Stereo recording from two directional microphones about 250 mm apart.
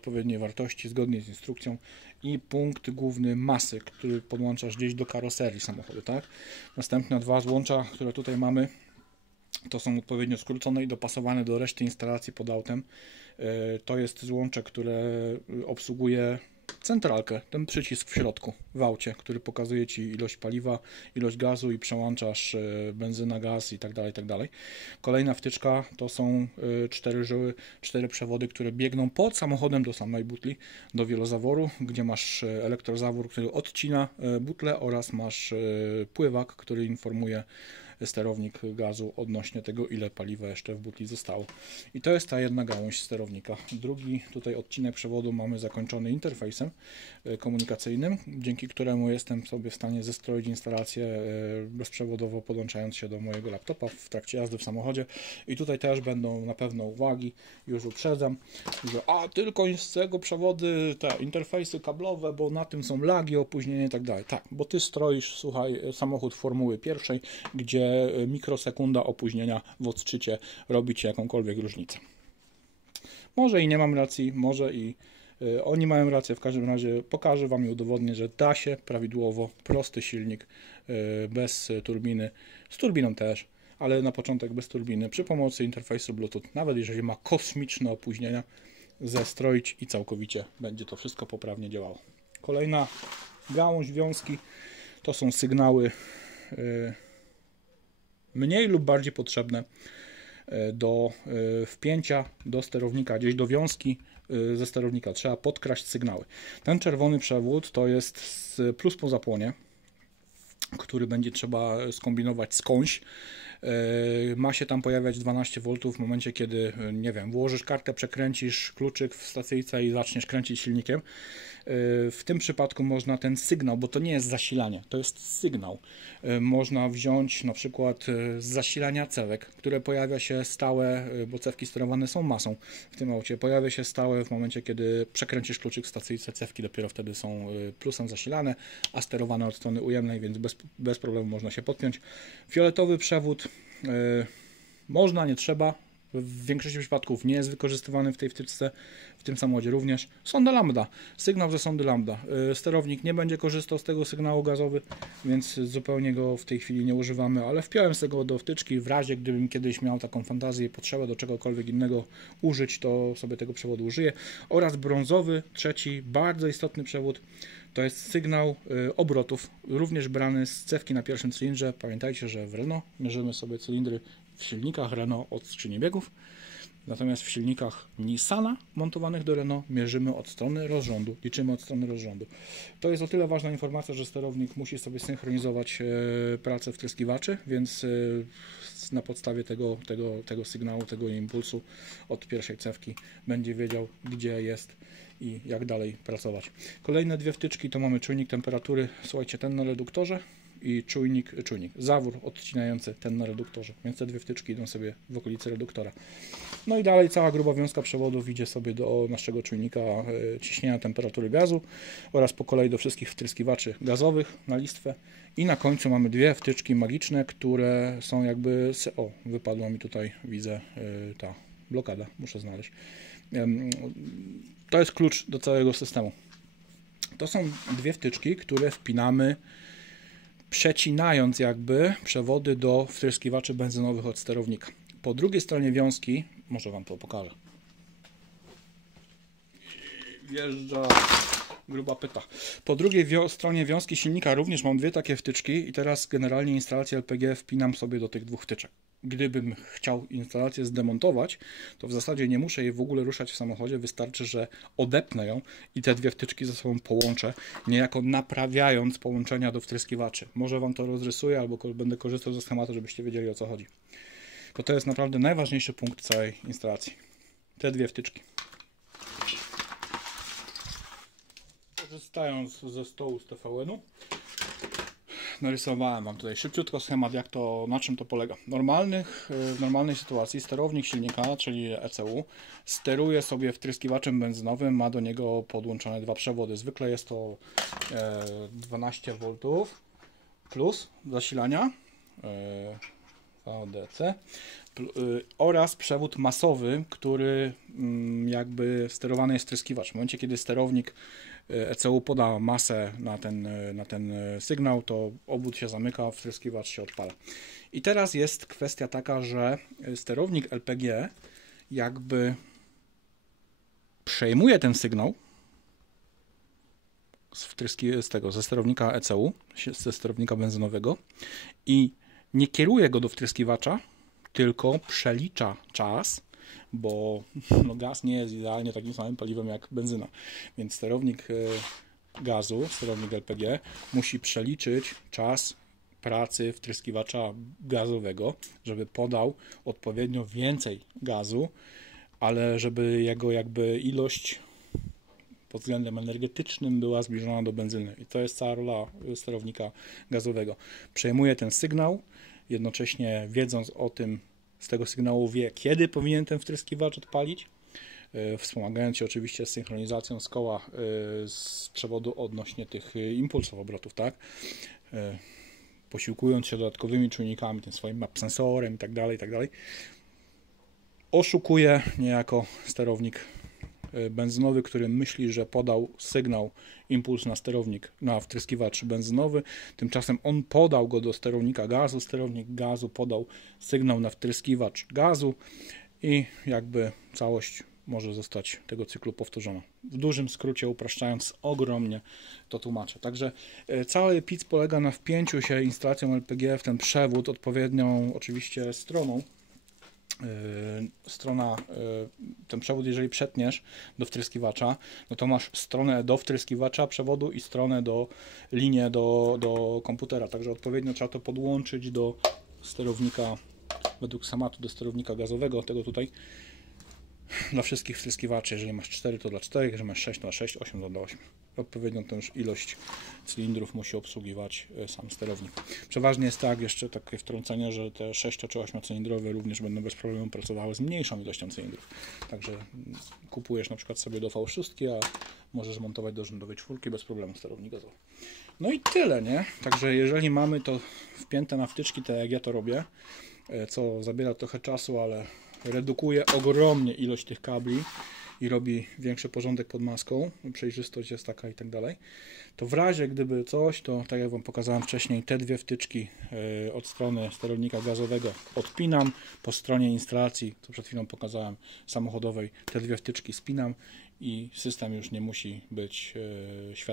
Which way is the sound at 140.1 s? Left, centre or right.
Right.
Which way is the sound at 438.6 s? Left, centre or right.
Right.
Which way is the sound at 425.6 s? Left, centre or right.
Right.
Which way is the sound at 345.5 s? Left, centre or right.
Right.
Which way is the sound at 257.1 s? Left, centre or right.
Right.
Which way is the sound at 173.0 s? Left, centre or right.
Right.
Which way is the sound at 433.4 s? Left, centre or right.
Right.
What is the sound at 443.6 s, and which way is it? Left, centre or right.
Speech, right.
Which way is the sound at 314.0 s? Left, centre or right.
Right.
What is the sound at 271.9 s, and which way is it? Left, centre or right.
Speech, right.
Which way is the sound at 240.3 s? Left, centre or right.
Right.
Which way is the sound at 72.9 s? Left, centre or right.
Right.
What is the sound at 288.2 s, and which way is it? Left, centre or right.
Speech, right.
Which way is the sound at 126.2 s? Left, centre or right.
Right.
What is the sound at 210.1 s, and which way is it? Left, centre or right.
Speech, right.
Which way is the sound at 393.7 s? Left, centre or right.
Right.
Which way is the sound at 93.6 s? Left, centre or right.
Right.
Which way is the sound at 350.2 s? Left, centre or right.
Right.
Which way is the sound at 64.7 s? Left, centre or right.
Right.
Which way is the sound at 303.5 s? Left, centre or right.
Right.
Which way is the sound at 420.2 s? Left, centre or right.
Right.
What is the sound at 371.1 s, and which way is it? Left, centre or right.
Speech, right.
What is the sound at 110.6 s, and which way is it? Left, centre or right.
Speech, right.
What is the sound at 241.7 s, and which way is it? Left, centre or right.
Speech, right.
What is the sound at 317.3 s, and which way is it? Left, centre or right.
Speech, right.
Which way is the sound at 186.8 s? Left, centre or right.
Right.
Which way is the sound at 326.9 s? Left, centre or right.
Right.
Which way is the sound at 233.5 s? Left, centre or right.
Right.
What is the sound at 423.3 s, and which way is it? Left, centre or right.
Speech, right.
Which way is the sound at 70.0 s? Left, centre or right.
Right.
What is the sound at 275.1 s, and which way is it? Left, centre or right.
Speech, right.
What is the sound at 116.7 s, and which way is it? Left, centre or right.
Speech, right.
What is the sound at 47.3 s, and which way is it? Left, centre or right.
Speech, right.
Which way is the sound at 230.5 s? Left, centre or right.
Right.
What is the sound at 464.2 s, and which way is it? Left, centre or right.
Speech, right.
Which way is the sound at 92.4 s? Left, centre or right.
Right.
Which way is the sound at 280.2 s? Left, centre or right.
Right.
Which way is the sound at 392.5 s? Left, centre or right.
Centre.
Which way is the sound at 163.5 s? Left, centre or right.
Right.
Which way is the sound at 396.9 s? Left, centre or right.
Right.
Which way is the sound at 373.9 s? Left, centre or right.
Right.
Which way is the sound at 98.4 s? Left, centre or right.
Right.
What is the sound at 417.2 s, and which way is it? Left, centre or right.
Speech, right.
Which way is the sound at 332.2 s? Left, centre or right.
Right.